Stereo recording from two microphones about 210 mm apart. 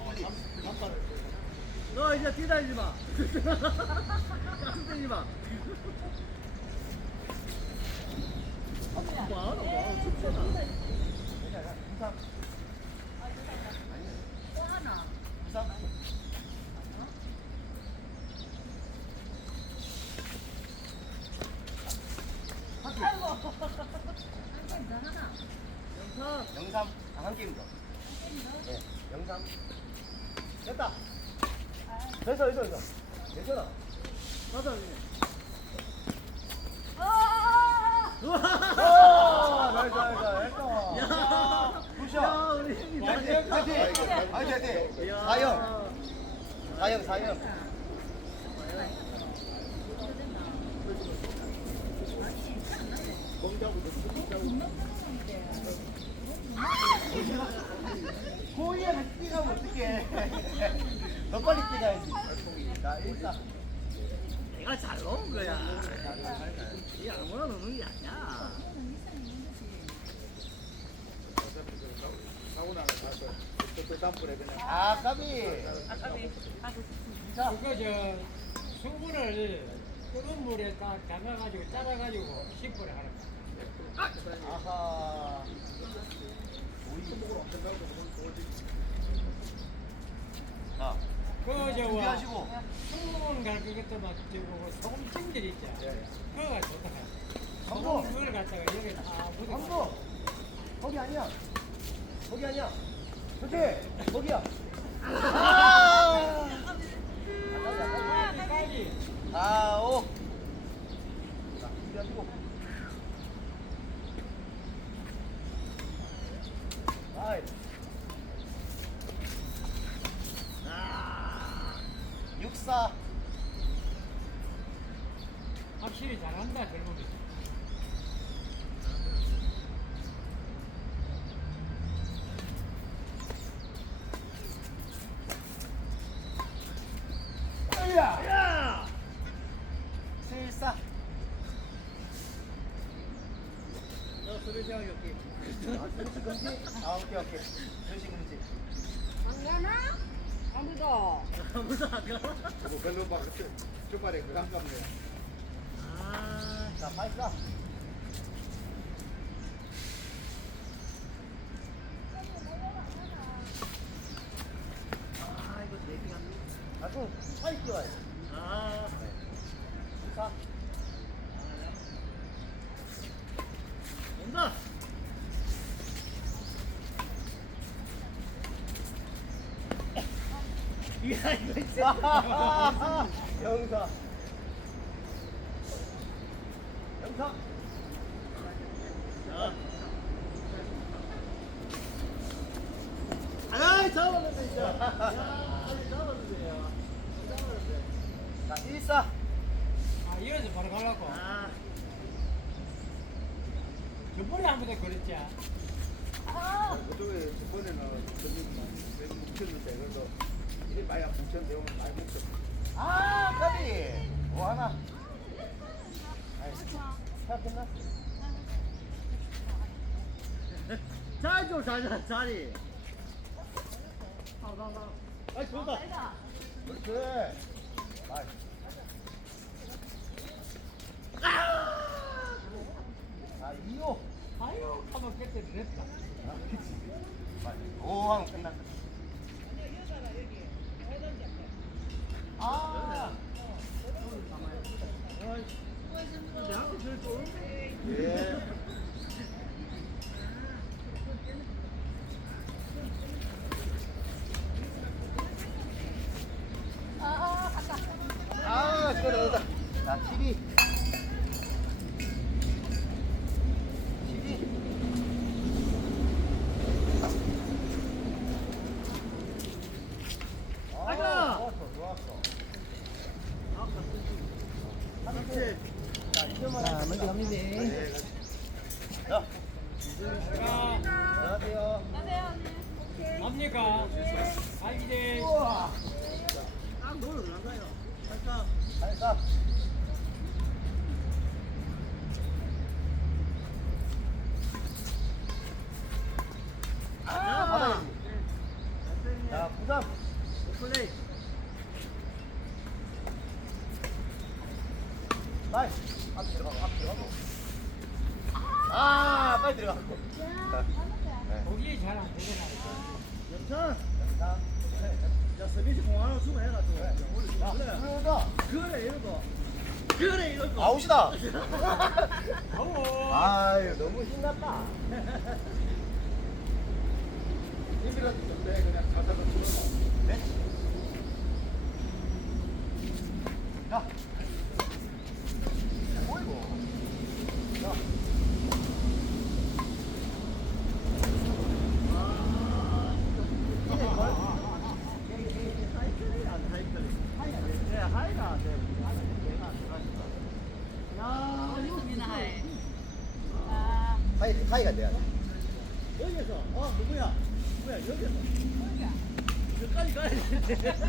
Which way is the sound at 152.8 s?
60° left (ahead or behind).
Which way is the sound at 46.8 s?
Centre (ahead or behind).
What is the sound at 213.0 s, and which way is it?
Speech, 5° right (ahead or behind).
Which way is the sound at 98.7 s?
5° right (ahead or behind).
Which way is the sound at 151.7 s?
10° left (ahead or behind).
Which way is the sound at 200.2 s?
35° left (ahead or behind).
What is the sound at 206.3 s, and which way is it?
Speech, 10° left (ahead or behind).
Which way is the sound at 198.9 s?
5° right (ahead or behind).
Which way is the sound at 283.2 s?
35° left (ahead or behind).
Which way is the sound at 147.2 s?
Centre (ahead or behind).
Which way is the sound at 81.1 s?
35° left (ahead or behind).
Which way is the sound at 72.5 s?
50° left (ahead or behind).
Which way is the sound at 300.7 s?
5° right (ahead or behind).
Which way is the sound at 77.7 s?
35° left (ahead or behind).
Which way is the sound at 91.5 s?
35° left (ahead or behind).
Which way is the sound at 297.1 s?
5° left (ahead or behind).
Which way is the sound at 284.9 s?
35° left (ahead or behind).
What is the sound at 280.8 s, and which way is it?
Vehicle, 55° left (ahead or behind).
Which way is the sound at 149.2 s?
50° left (ahead or behind).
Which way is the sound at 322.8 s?
10° left (ahead or behind).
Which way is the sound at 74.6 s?
10° right (ahead or behind).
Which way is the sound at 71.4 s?
15° left (ahead or behind).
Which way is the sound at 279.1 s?
Centre (ahead or behind).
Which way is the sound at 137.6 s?
5° right (ahead or behind).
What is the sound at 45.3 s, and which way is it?
Speech, centre (ahead or behind).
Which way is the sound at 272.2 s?
50° right (ahead or behind).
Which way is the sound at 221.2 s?
10° left (ahead or behind).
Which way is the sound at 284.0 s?
55° left (ahead or behind).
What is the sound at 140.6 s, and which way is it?
Speech, 10° right (ahead or behind).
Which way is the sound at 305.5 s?
Centre (ahead or behind).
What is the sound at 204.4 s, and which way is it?
A woman's voice, 35° left (ahead or behind).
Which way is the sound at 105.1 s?
Centre (ahead or behind).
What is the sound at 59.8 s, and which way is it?
Speech, 5° right (ahead or behind).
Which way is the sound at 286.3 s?
30° left (ahead or behind).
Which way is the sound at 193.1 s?
15° left (ahead or behind).